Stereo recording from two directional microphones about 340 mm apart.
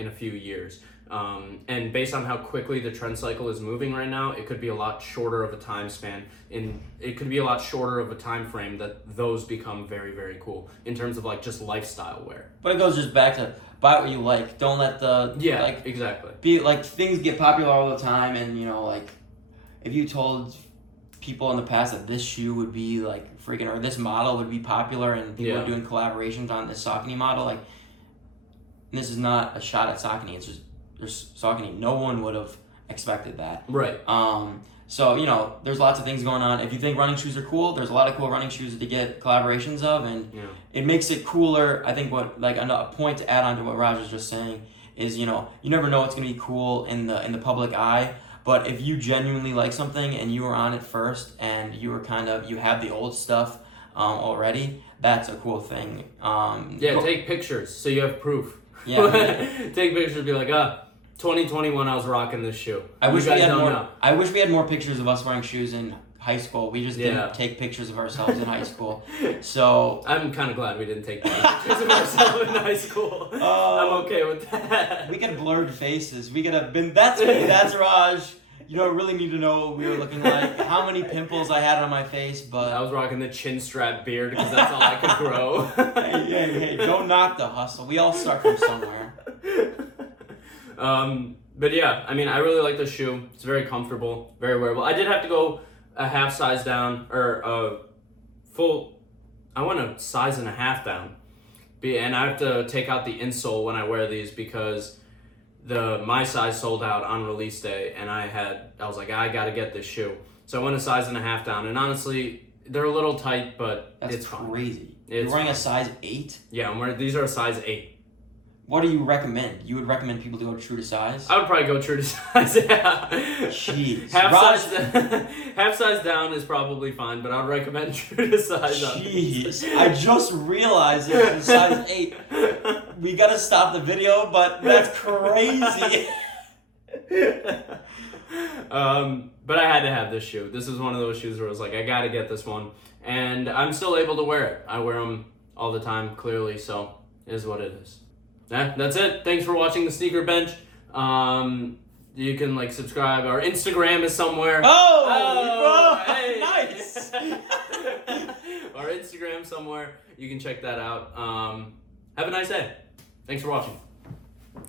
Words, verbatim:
in a few years. Um, and based on how quickly the trend cycle is moving right now, it could be a lot shorter of a time span. In it could be a lot shorter of a time frame that those become very, very cool in terms of like just lifestyle wear. But it goes just back to buy what you like. Don't let the yeah like exactly be like things get popular all the time. And you know, like if you told people in the past that this shoe would be like freaking or this model would be popular and people yeah. are doing collaborations on this Saucony model, like this is not a shot at Saucony. It's just there's Saucony. No one would have expected that. Right. Um. So you know, there's lots of things going on. If you think running shoes are cool, there's a lot of cool running shoes to get collaborations of, and yeah. it makes it cooler. I think what like a point to add on to what Raj was just saying is, you know, you never know what's gonna be cool in the in the public eye. But if you genuinely like something and you were on it first and you were kind of you have the old stuff um, already, that's a cool thing. Um, yeah. But, take pictures so you have proof. Yeah. Take pictures and be like, ah. twenty twenty-one, I was rocking this shoe. I wish we had more. Know. I wish we had more pictures of us wearing shoes in high school. We just yeah. didn't take pictures of ourselves in high school. So I'm kind of glad we didn't take pictures of ourselves in high school. Uh, I'm okay with that. We could have blurred faces. We could have been. That's me. That's Raj. You don't really need to know what we were looking like, how many pimples I had on my face, but... I was rocking the chin strap beard because that's all I could grow. hey, hey, hey, don't knock the hustle. We all start from somewhere. Um, but yeah, I mean, I really like this shoe. It's very comfortable, very wearable. I did have to go a half size down, or a full, I went a size and a half down. And I have to take out the insole when I wear these because the my size sold out on release day, and I had, I was like, I gotta get this shoe. So I went a size and a half down, and honestly, they're a little tight, but That's it's crazy. It's You're wearing fun. a size eight? Yeah, I'm wearing, these are a size eight. What do you recommend? You would recommend people to go true to size? I would probably go true to size, yeah. Jeez. Half, size, half size down is probably fine, but I would recommend true to size. Jeez. I just realized it's size eight. We gotta stop the video, but that's crazy. um, but I had to have this shoe. This is one of those shoes where I was like, I gotta get this one. And I'm still able to wear it. I wear them all the time, clearly, so it is what it is. Yeah, that's it. Thanks for watching the Sneaker Bench. Um, you can like subscribe. Our Instagram is somewhere. Oh, oh, oh hey. Nice. Our Instagram somewhere. You can check that out. Um, have a nice day. Thanks for watching.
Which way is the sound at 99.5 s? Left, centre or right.
Centre.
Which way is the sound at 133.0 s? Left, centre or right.
Centre.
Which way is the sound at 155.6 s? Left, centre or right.
Centre.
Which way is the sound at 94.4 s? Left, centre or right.
Centre.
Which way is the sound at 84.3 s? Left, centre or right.
Centre.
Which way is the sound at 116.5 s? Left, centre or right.
Centre.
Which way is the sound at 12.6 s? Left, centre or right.
Centre.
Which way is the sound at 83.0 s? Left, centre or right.
Centre.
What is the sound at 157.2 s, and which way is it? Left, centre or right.
Chuckle, centre.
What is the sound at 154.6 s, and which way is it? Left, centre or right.
Speech, centre.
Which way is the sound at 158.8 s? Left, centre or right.
Centre.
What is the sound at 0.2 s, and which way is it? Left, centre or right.
Speech, centre.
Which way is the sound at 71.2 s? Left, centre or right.
Centre.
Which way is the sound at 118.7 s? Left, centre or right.
Centre.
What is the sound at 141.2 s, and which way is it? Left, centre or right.
Speech, centre.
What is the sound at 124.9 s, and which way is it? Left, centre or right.
Speech, centre.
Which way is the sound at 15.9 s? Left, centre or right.
Centre.